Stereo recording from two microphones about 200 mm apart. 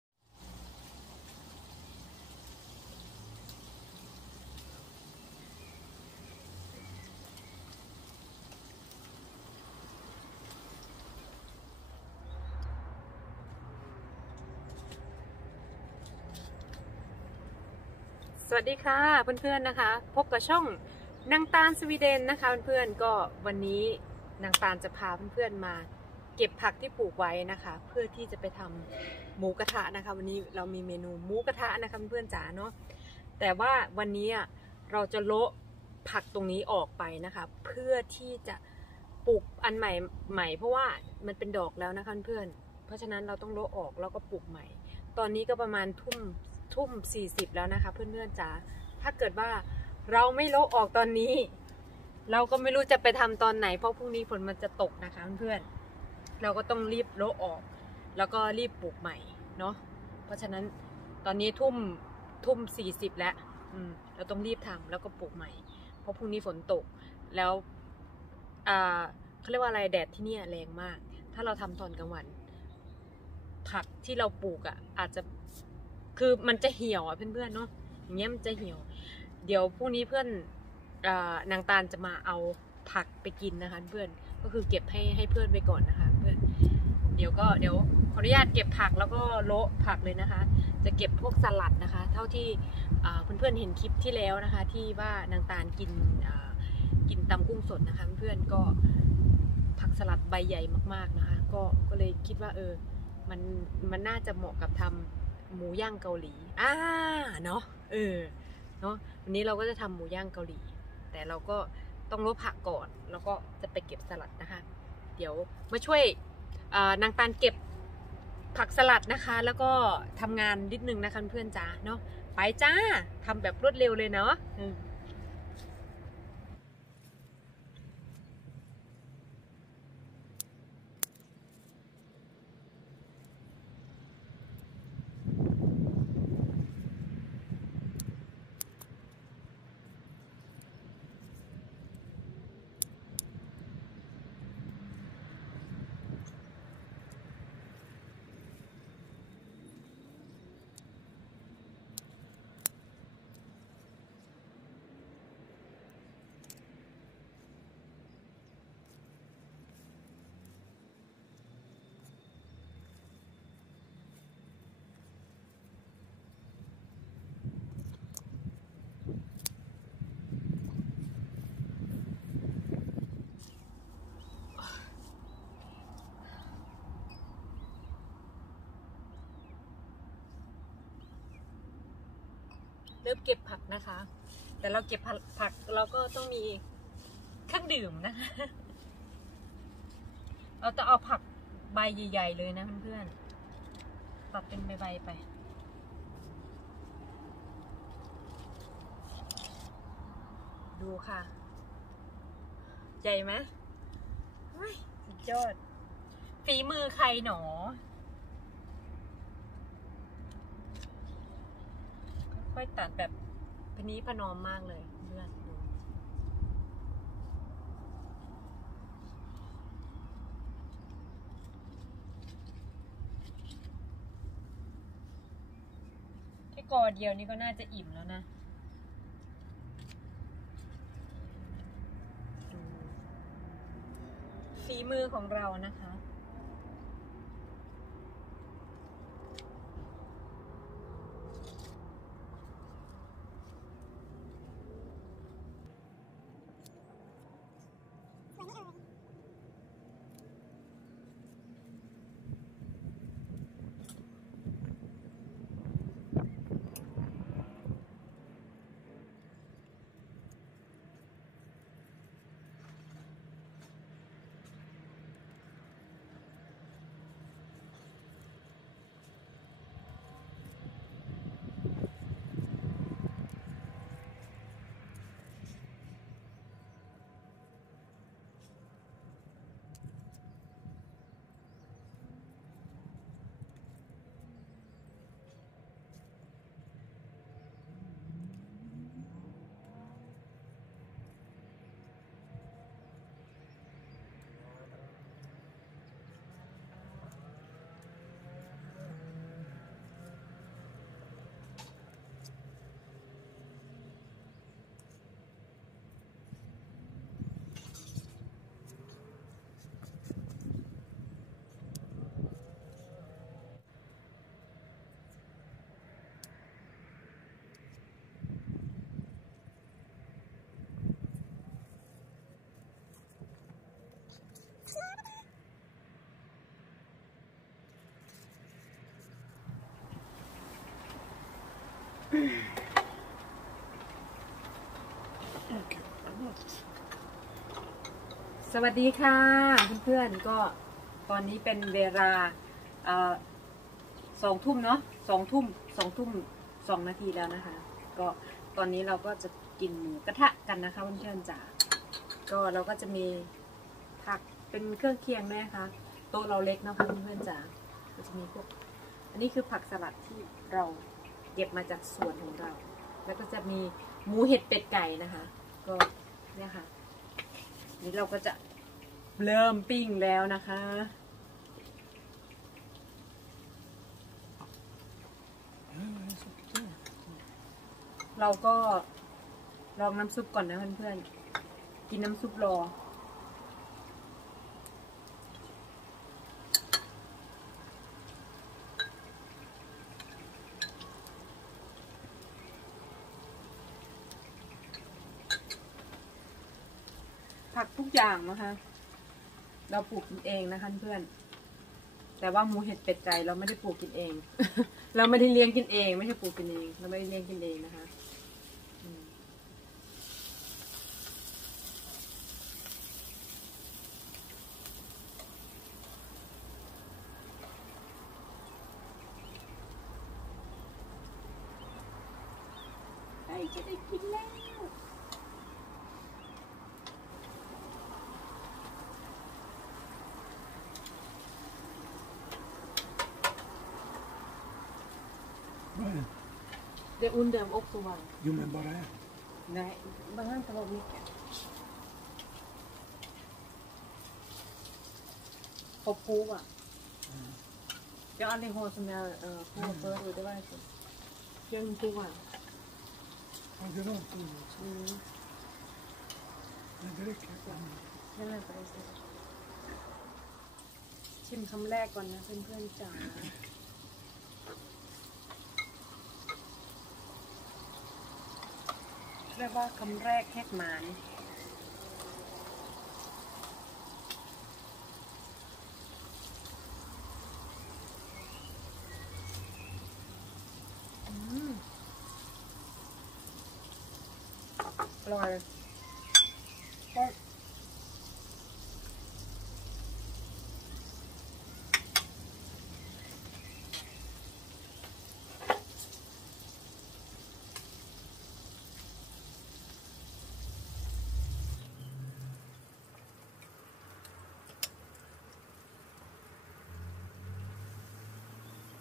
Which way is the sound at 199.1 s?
10° left (ahead or behind).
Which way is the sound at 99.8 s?
Centre (ahead or behind).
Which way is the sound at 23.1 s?
10° right (ahead or behind).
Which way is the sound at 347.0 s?
10° left (ahead or behind).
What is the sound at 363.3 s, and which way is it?
A woman's voice, 15° left (ahead or behind).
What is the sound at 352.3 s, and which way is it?
A woman's voice, 10° left (ahead or behind).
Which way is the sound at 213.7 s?
10° left (ahead or behind).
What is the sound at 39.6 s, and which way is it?
Speech, 10° right (ahead or behind).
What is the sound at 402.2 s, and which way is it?
Speech, 10° left (ahead or behind).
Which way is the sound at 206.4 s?
10° left (ahead or behind).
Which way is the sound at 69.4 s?
5° right (ahead or behind).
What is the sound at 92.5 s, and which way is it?
Speech, 5° right (ahead or behind).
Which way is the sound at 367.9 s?
10° left (ahead or behind).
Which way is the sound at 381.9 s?
10° left (ahead or behind).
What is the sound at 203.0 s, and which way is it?
Speech, 15° left (ahead or behind).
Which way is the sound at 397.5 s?
10° left (ahead or behind).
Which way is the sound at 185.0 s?
15° left (ahead or behind).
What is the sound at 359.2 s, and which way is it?
A woman's voice, 15° left (ahead or behind).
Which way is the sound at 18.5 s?
10° right (ahead or behind).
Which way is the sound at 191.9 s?
10° left (ahead or behind).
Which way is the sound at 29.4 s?
10° right (ahead or behind).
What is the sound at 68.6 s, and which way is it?
Speech, 5° right (ahead or behind).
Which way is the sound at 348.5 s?
10° left (ahead or behind).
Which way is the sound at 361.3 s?
10° left (ahead or behind).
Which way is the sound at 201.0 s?
15° left (ahead or behind).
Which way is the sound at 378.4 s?
10° left (ahead or behind).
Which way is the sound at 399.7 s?
10° left (ahead or behind).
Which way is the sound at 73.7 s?
5° right (ahead or behind).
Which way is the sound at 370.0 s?
10° left (ahead or behind).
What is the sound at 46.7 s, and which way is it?
Speech, 10° right (ahead or behind).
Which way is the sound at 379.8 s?
10° left (ahead or behind).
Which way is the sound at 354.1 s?
10° left (ahead or behind).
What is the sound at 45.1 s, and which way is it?
Speech, 10° right (ahead or behind).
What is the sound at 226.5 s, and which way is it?
A woman's voice, 5° left (ahead or behind).